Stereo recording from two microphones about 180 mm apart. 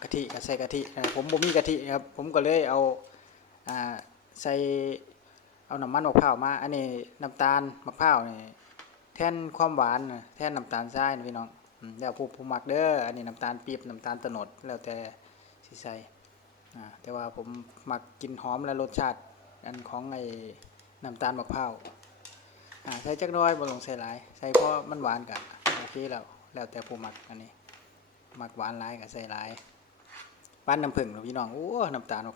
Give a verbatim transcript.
กะทิก็ใส่กะทิผมบ่มีกะทิครับผมก็เลยเอาอ่าใส่เอาน้ำมันมะพร้าวมาอันนี้น้ำตาลมะพร้าวนี่แทนความหวานแทนน้ำตาลทรายนะพี่น้องแล้วผู้ผู้มักเด้ออันนี้น้ำตาลปี๊บน้ำตาลโตนดแล้วแต่สิใส่อ่าแต่ว่าผมมักกินหอมและรสชาติอันของไอ้น้ำตาลมะพร้าวอ่าใส่จักน้อยบ่ลงใส่หลายใส่เพราะมันหวานกะโอเคแล้วแล้วแต่ผู้มักอันนี้มักหวานหลายก็ใส่หลายปั้นน้ำผึ้งนะพี่น้องโอ้น้ำตาลมะ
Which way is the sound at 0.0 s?
45° left (ahead or behind).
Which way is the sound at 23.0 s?
40° left (ahead or behind).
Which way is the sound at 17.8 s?
40° left (ahead or behind).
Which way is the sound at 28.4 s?
40° left (ahead or behind).